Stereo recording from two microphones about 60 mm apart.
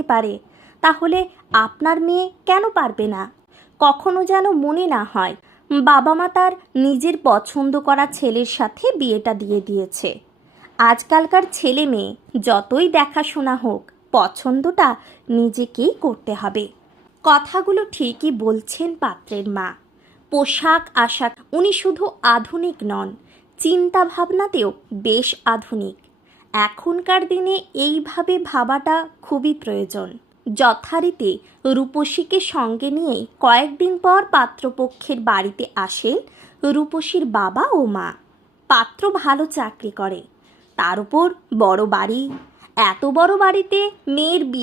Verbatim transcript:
পারে, তাহলে আপনার মেয়ে কেন পারবে না? কখনো যেন মনে না হয় বাবা মা তার নিজের পছন্দ করা ছেলের সাথে বিয়েটা দিয়ে দিয়েছে। আজকালকার ছেলে মেয়ে যতই দেখাশোনা হোক, পছন্দটা নিজেকেই করতে হবে। কথাগুলো ঠিকই বলছেন পাত্রের মা। পোশাক আশাক উনি শুধু আধুনিক নন, চিন্তা ভাবনাতেও বেশ আধুনিক। এখনকার দিনে এইভাবে ভাবাটা খুবই প্রয়োজন। যথারীতি রূপসীকে সঙ্গে নিয়ে কয়েকদিন পর পাত্রপক্ষের বাড়িতে আসেন রূপসীর বাবা ও মা। পাত্র ভালো চাকরি করে, তার উপর বড় বাড়ি। এত বড় বাড়িতে মেয়ের বিয়ে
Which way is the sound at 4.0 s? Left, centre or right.
Right.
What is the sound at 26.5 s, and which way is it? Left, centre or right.
A woman's voice, right.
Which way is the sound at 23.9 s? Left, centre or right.
Right.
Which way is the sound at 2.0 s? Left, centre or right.
Right.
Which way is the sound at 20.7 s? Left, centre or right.
Right.